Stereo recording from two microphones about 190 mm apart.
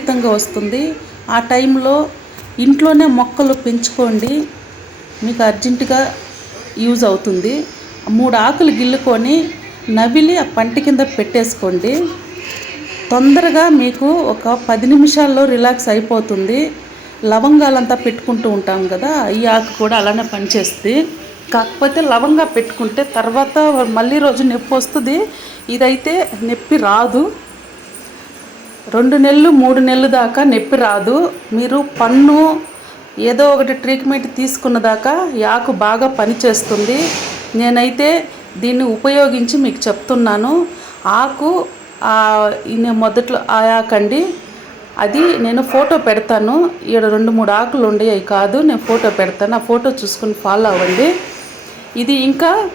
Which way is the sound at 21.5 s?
15° left (ahead or behind).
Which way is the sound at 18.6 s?
15° left (ahead or behind).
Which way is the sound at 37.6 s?
5° left (ahead or behind).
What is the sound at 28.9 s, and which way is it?
Speech, 10° left (ahead or behind).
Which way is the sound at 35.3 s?
10° left (ahead or behind).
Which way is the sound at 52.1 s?
10° left (ahead or behind).